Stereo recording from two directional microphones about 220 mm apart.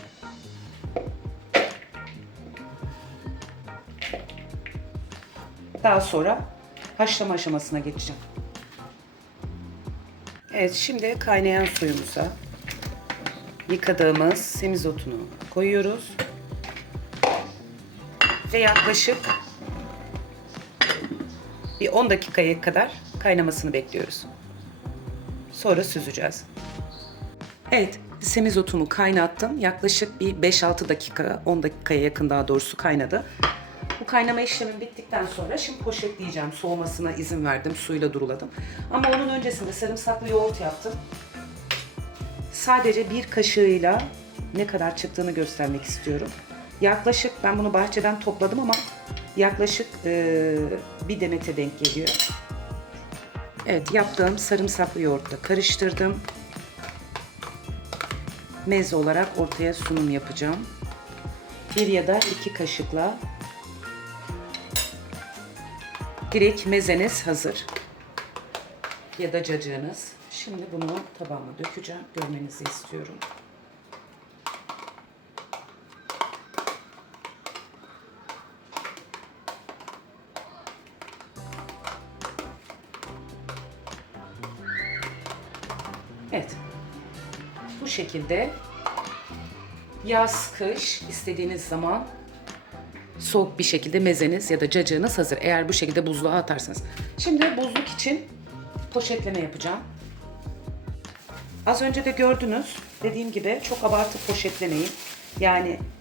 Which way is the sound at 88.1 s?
35° right (ahead or behind).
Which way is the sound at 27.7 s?
50° right (ahead or behind).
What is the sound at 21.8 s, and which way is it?
A woman's voice, 30° right (ahead or behind).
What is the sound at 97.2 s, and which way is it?
Speech, 40° right (ahead or behind).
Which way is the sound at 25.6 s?
30° right (ahead or behind).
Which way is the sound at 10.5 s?
35° right (ahead or behind).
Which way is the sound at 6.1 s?
30° right (ahead or behind).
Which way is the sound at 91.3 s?
45° right (ahead or behind).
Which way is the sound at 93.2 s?
40° right (ahead or behind).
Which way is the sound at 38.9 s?
40° right (ahead or behind).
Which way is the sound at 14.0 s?
35° right (ahead or behind).